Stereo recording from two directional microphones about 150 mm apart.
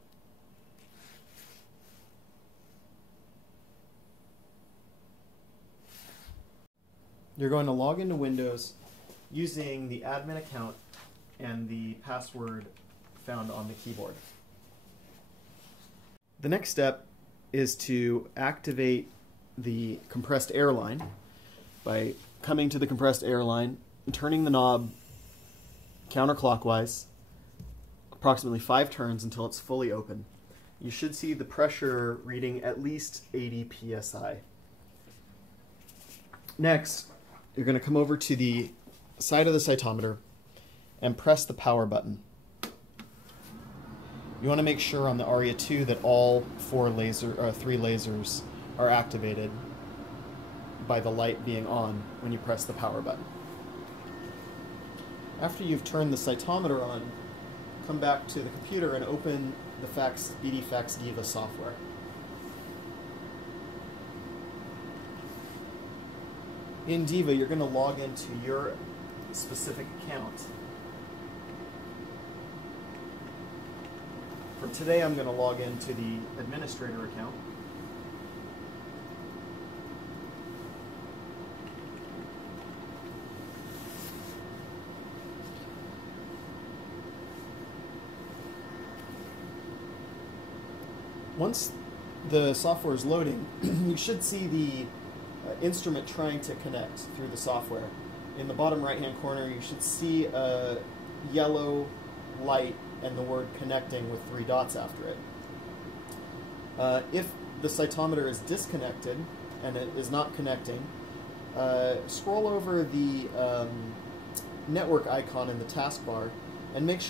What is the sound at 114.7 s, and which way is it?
Speech, 30° left (ahead or behind).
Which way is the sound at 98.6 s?
30° left (ahead or behind).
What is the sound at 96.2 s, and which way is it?
Speech, 35° left (ahead or behind).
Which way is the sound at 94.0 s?
30° left (ahead or behind).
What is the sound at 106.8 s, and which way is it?
Speech, 30° left (ahead or behind).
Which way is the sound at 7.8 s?
40° left (ahead or behind).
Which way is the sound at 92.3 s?
35° left (ahead or behind).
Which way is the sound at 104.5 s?
30° left (ahead or behind).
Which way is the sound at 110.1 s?
30° left (ahead or behind).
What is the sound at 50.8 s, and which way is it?
Speech, 40° left (ahead or behind).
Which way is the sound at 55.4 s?
35° left (ahead or behind).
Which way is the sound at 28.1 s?
20° left (ahead or behind).